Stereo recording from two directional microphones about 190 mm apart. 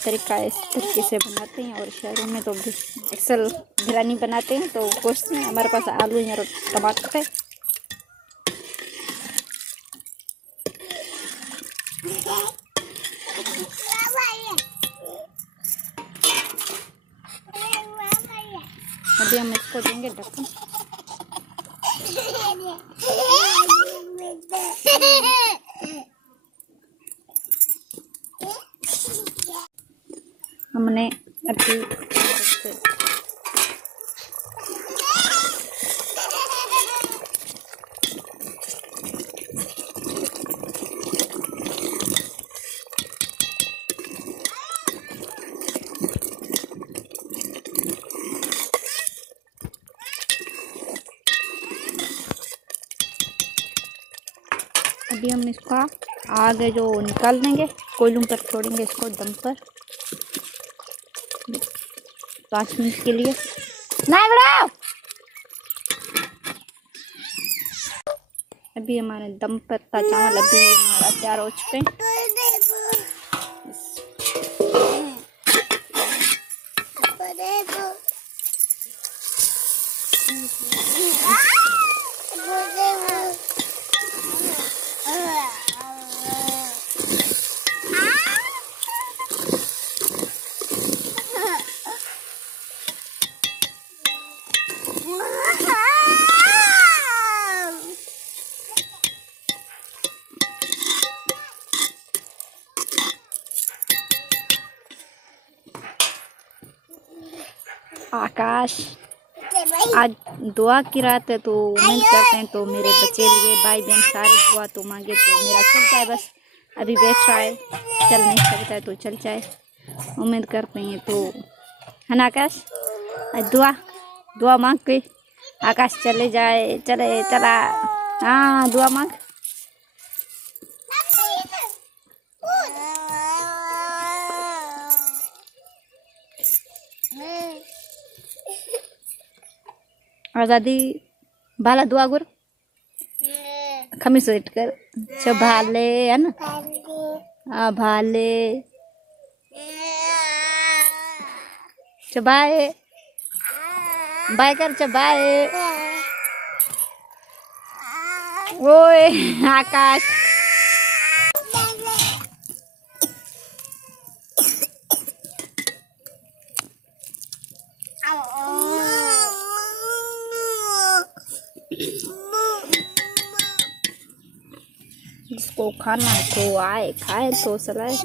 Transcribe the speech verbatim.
तरीका इस तरीके से बनाते हैं। और शहरों में तो एक्सल बिरयानी बनाते हैं तो गोश्त में, हमारे पास आलू है और टमाटर है। अभी हम इसको देंगे ढक्कन। हमने अभी अभी हम इसका आग है जो निकाल देंगे, कोयलों पर छोड़ेंगे इसको दम पर पाँच मिनट के लिए। नहीं बढ़ाओ। अभी हमारे दम पत्ता चावल अभी हमारा तैयार हो चुके हैं। आकाश आज दुआ की रात है तो उम्मीद करते हैं तो मेरे बच्चे लिए भाई बहन सारे दुआ तो मांगे तो मेरा चल जाए। बस अभी बैठ रहा है, चल नहीं सकता है तो चल जाए, उम्मीद करते हैं तो है ना आकाश। आज दुआ दुआ मांग के आकाश चले जाए, चले चला। हाँ दुआ मांग। आज़ादी बाला दुआ गुर खमीस वेट कर छ भाले है ना। हाँ भाले चबाए बाय कर चबाए। ओए आकाश जिसको खाना तो आए खाए तो चलाए।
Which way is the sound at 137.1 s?
15° right (ahead or behind).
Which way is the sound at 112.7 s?
35° left (ahead or behind).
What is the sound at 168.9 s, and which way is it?
Crying, 15° left (ahead or behind).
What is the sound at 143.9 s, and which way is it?
A child's voice, 5° right (ahead or behind).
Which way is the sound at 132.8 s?
45° right (ahead or behind).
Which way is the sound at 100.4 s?
15° right (ahead or behind).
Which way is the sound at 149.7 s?
55° right (ahead or behind).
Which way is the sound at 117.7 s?
35° left (ahead or behind).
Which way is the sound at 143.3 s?
55° right (ahead or behind).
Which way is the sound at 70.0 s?
40° left (ahead or behind).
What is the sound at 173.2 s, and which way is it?
Music, 15° left (ahead or behind).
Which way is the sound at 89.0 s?
20° right (ahead or behind).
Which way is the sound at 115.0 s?
40° left (ahead or behind).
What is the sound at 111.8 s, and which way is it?
Speech, 35° left (ahead or behind).